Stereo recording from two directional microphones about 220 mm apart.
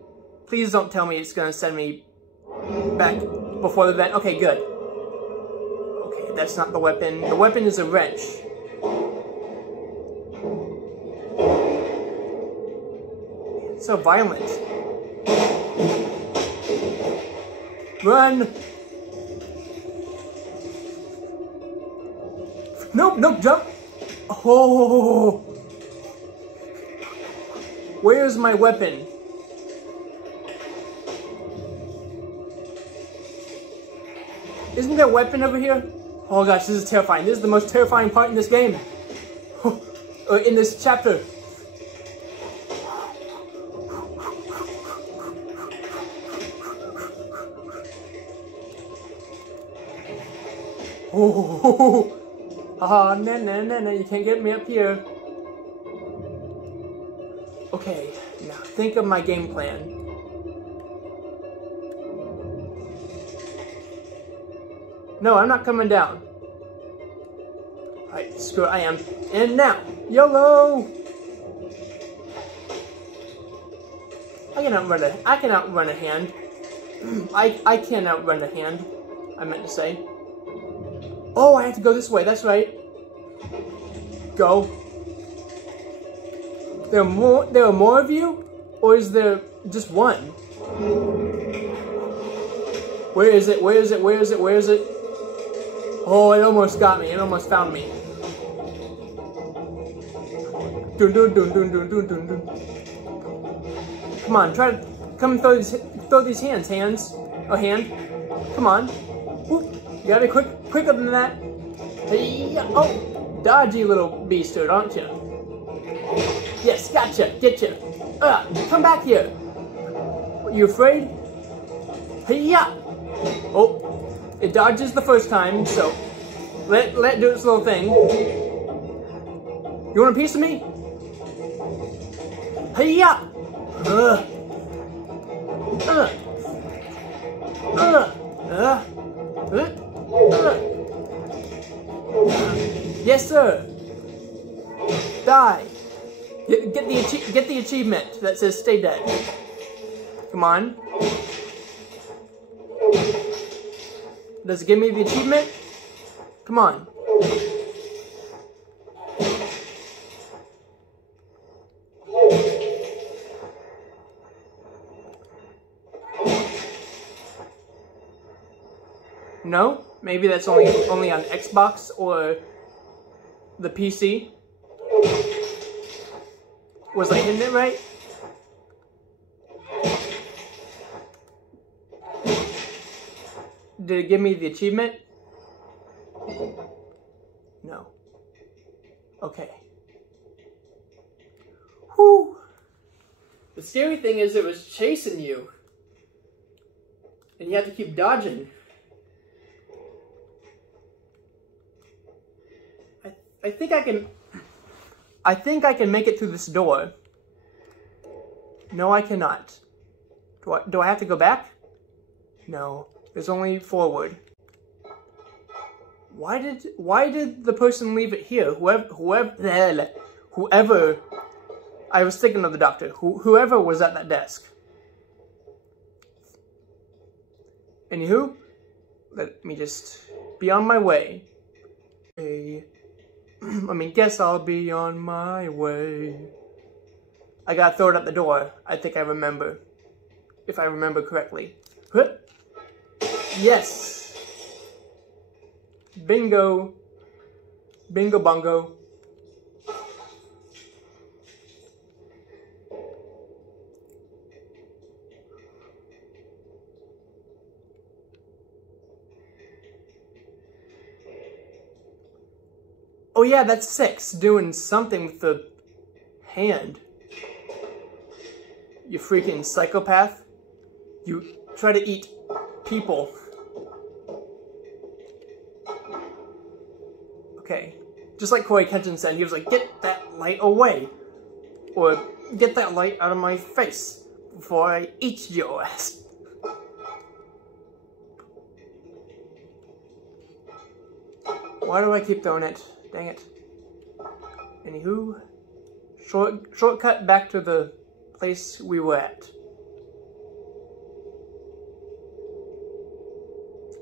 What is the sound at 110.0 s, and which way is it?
Speech, 15° right (ahead or behind).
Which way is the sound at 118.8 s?
15° right (ahead or behind).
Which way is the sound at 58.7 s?
15° right (ahead or behind).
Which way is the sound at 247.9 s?
15° right (ahead or behind).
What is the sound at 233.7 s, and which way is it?
Speech, 15° right (ahead or behind).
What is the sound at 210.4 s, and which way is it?
Speech, 15° right (ahead or behind).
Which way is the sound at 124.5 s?
10° right (ahead or behind).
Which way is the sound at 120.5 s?
15° right (ahead or behind).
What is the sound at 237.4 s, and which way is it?
Speech, 15° right (ahead or behind).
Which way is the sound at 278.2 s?
15° right (ahead or behind).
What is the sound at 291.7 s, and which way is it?
Speech, 15° right (ahead or behind).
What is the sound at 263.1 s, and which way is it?
A woman's voice, 15° right (ahead or behind).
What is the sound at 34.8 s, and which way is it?
Speech, 15° right (ahead or behind).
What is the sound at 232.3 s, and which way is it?
Speech, 15° right (ahead or behind).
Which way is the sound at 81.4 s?
15° right (ahead or behind).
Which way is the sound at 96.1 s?
15° right (ahead or behind).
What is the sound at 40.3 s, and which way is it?
Speech, 20° right (ahead or behind).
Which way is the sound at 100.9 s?
15° right (ahead or behind).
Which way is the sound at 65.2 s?
15° right (ahead or behind).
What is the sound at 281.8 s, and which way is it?
Speech, 15° right (ahead or behind).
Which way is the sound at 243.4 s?
15° right (ahead or behind).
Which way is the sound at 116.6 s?
15° right (ahead or behind).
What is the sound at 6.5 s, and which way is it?
Speech, 15° right (ahead or behind).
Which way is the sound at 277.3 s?
15° right (ahead or behind).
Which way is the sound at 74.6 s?
20° right (ahead or behind).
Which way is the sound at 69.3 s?
15° right (ahead or behind).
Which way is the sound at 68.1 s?
15° right (ahead or behind).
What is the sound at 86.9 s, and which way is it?
A woman's voice, 15° right (ahead or behind).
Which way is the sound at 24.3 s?
15° right (ahead or behind).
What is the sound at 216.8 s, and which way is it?
Speech, 10° right (ahead or behind).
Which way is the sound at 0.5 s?
10° right (ahead or behind).